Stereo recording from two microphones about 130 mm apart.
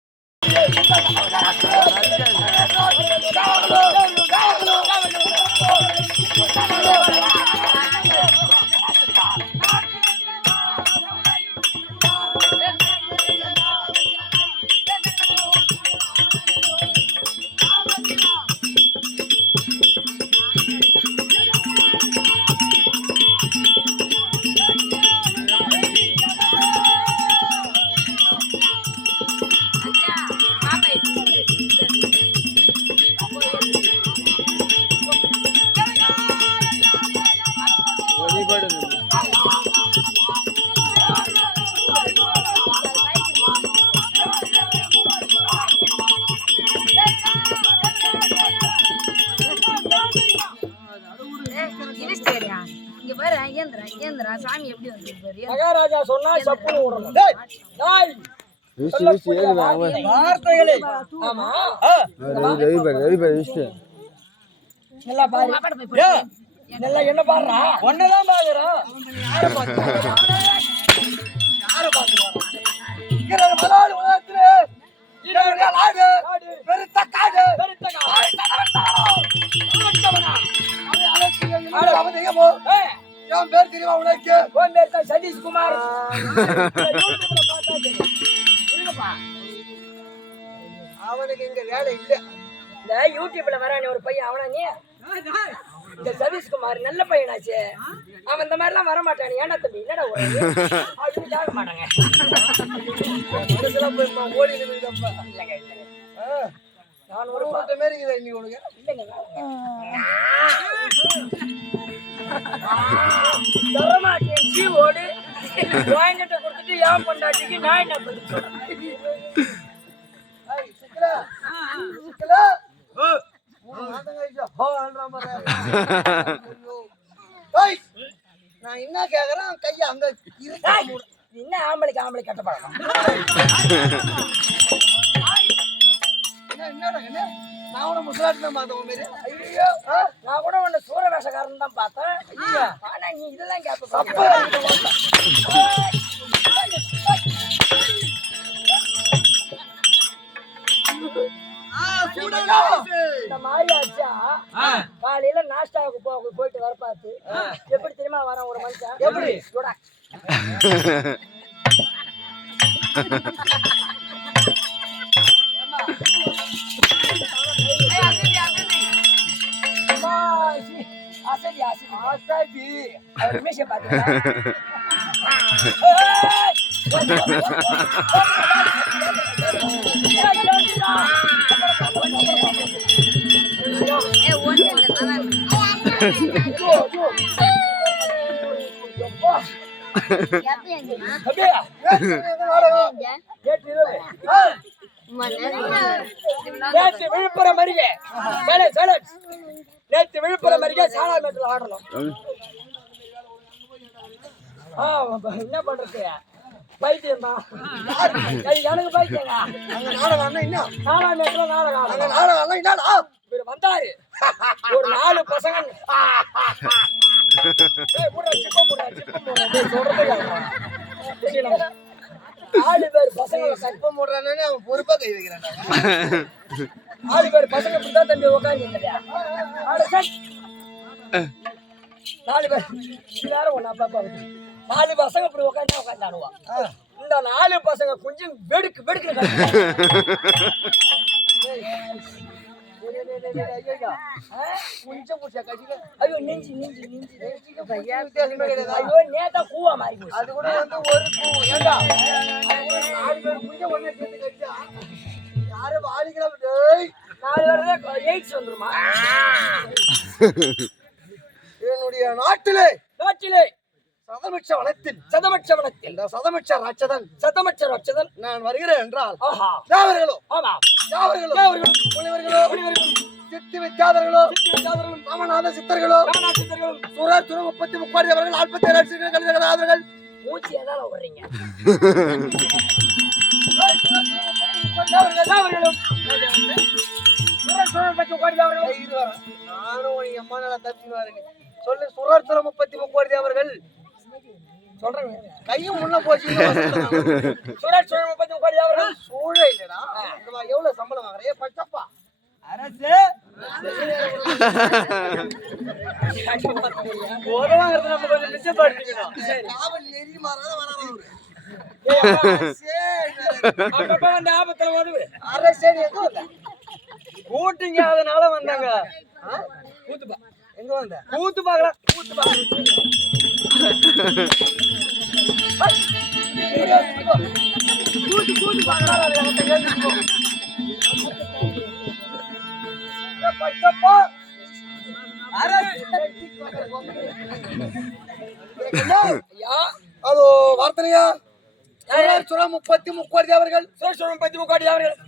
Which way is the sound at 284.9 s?
20° right (ahead or behind).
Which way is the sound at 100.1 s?
25° left (ahead or behind).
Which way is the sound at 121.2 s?
15° right (ahead or behind).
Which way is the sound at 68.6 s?
90° right.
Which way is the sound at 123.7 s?
5° left (ahead or behind).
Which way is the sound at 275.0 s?
10° right (ahead or behind).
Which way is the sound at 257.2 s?
10° left (ahead or behind).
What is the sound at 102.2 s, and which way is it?
Speech, 15° left (ahead or behind).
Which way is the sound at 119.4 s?
25° left (ahead or behind).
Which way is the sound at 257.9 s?
15° left (ahead or behind).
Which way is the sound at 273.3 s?
10° right (ahead or behind).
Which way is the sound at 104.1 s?
40° right (ahead or behind).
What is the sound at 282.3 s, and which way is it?
Music, 10° right (ahead or behind).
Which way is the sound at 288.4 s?
15° right (ahead or behind).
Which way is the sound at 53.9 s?
30° left (ahead or behind).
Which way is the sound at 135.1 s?
Centre (ahead or behind).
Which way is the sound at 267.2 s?
30° left (ahead or behind).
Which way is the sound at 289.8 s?
20° left (ahead or behind).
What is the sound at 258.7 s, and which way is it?
Speech, 15° right (ahead or behind).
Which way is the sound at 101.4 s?
35° right (ahead or behind).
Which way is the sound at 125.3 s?
5° left (ahead or behind).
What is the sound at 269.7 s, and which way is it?
Speech, 10° right (ahead or behind).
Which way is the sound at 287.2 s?
35° left (ahead or behind).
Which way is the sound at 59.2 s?
45° left (ahead or behind).